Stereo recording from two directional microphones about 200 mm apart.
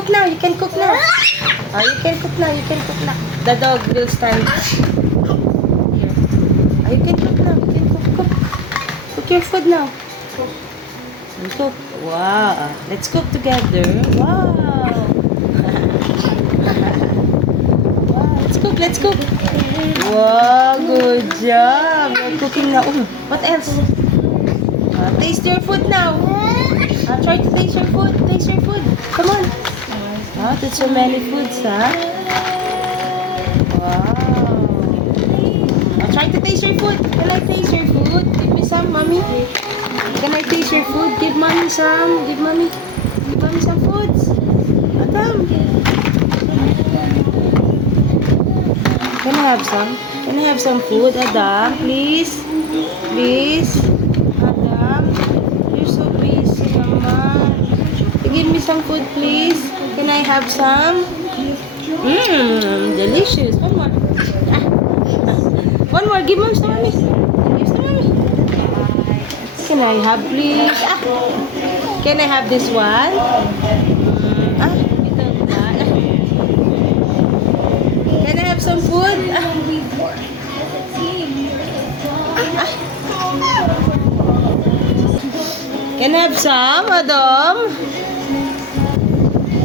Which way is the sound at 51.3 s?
15° right (ahead or behind).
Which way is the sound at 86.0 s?
30° right (ahead or behind).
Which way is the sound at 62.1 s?
35° right (ahead or behind).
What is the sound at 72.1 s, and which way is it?
A woman's voice, 20° right (ahead or behind).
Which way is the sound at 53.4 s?
45° right (ahead or behind).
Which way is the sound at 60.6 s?
30° right (ahead or behind).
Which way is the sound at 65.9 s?
15° right (ahead or behind).